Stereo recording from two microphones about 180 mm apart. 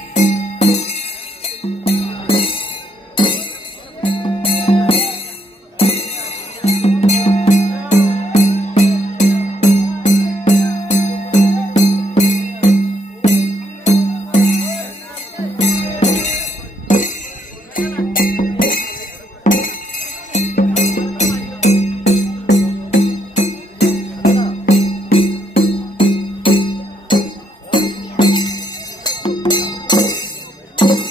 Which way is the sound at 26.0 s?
30° left (ahead or behind).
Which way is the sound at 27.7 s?
25° left (ahead or behind).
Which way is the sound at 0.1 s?
45° left (ahead or behind).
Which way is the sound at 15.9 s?
40° left (ahead or behind).